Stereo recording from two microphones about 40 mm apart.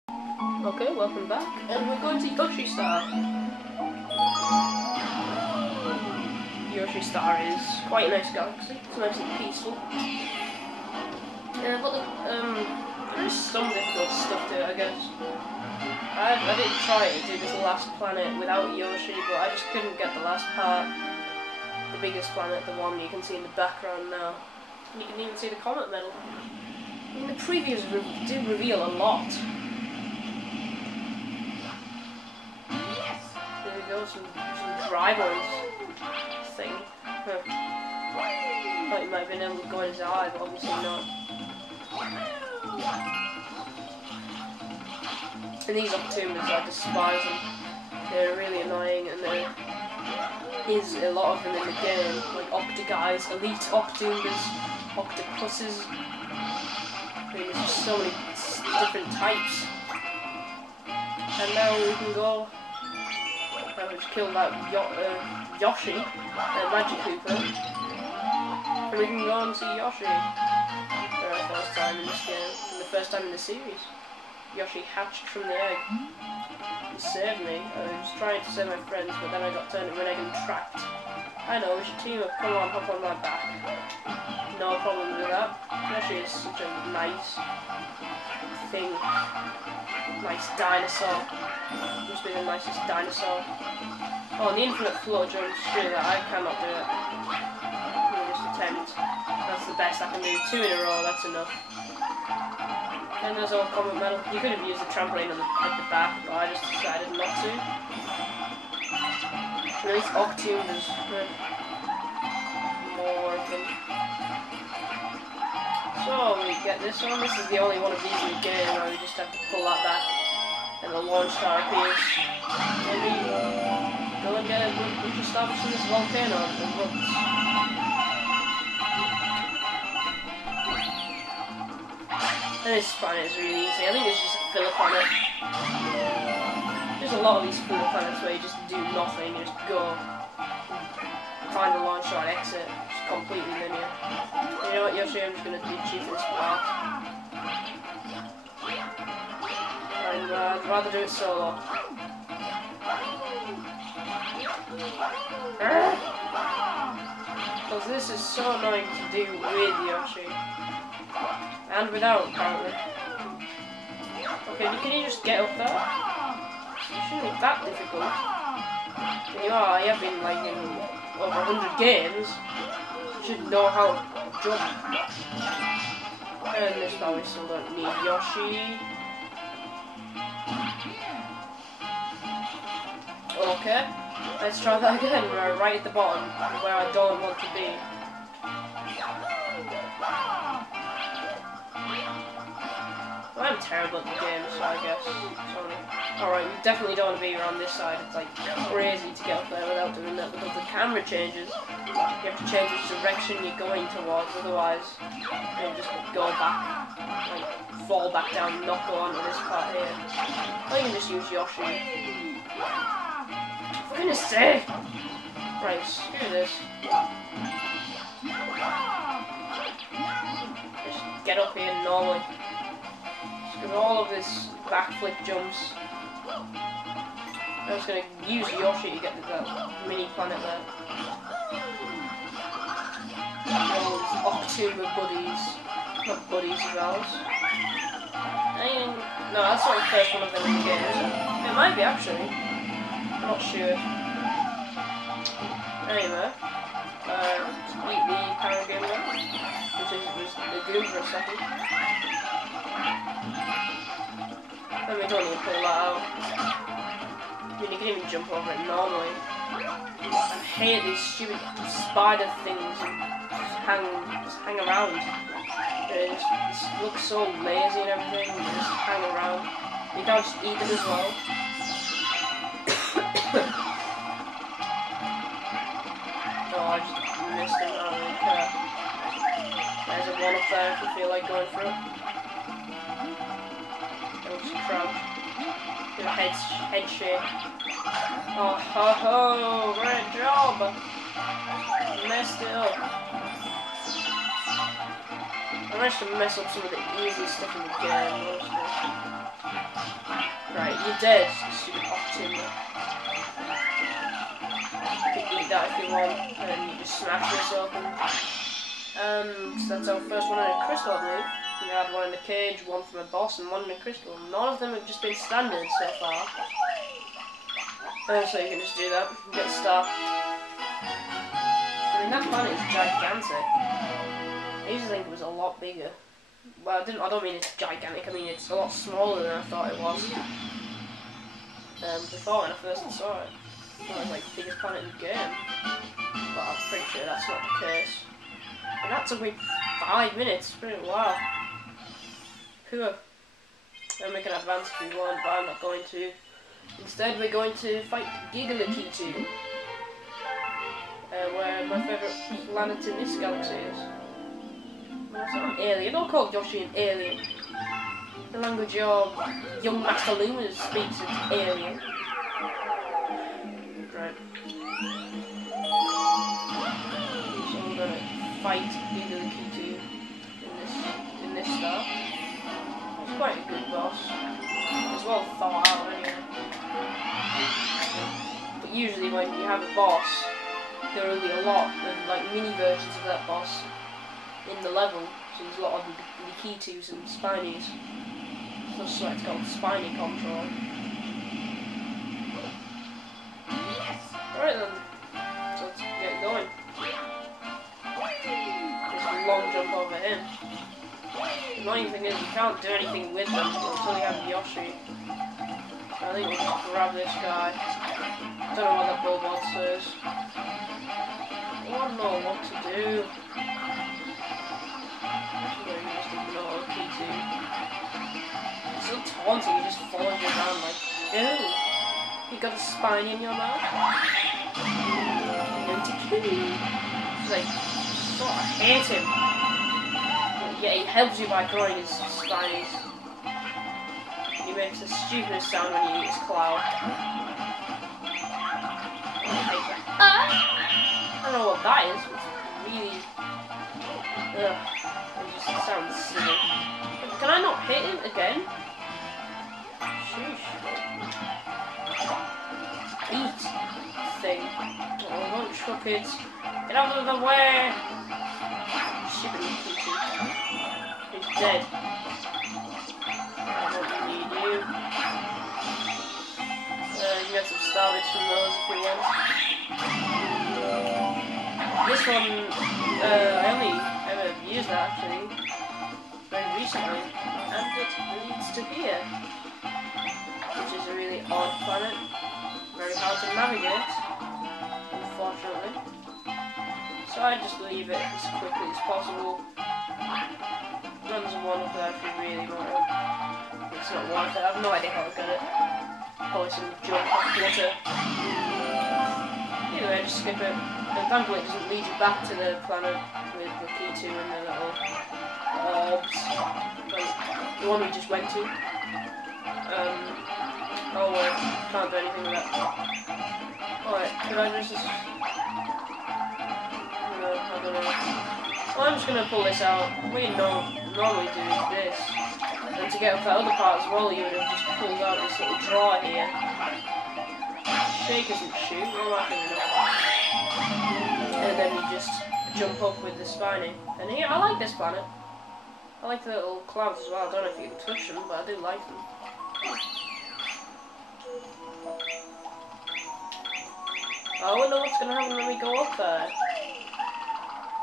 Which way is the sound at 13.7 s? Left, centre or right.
Centre.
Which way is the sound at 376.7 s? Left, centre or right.
Centre.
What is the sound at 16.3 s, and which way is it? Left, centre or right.
Speech, centre.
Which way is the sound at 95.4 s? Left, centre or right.
Centre.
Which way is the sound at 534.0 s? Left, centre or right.
Right.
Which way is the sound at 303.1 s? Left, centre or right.
Centre.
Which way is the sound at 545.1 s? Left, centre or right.
Centre.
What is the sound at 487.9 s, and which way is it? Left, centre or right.
Speech, centre.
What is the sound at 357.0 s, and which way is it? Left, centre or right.
Speech, centre.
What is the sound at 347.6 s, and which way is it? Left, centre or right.
Speech, right.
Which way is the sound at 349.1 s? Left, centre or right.
Centre.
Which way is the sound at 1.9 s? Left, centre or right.
Left.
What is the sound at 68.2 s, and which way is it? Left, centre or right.
Music, centre.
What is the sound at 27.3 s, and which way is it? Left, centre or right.
Speech, right.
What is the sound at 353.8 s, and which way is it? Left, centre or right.
Music, centre.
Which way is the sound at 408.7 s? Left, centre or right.
Centre.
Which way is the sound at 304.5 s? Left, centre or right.
Centre.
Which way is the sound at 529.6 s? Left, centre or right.
Centre.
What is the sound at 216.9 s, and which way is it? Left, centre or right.
Music, centre.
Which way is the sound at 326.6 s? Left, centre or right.
Right.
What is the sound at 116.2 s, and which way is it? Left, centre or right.
Speech, centre.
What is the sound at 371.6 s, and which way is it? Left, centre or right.
Music, centre.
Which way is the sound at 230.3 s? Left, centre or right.
Centre.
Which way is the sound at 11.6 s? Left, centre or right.
Right.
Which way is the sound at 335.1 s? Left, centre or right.
Centre.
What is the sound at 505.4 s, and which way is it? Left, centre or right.
Music, centre.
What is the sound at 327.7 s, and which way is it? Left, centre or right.
Speech, right.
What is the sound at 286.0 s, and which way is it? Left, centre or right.
Speech, centre.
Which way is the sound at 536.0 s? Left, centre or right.
Right.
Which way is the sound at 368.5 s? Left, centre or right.
Centre.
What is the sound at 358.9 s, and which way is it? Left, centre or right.
Speech, centre.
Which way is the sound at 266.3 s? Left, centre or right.
Centre.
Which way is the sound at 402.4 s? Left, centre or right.
Right.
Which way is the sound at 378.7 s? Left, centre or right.
Right.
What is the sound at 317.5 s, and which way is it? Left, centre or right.
Pig, centre.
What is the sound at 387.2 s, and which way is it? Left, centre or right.
Speech, right.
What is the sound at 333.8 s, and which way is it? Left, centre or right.
Music, centre.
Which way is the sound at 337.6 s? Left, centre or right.
Centre.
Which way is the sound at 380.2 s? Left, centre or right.
Centre.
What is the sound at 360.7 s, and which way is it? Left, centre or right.
Speech, centre.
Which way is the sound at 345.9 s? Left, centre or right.
Right.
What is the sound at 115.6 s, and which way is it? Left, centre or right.
Music, centre.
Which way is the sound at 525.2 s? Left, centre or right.
Centre.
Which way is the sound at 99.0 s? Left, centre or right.
Centre.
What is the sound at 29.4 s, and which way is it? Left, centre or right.
Vehicle, centre.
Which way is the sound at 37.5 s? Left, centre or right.
Centre.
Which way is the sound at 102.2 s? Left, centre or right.
Centre.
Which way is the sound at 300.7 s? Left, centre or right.
Centre.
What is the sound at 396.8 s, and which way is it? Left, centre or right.
Music, centre.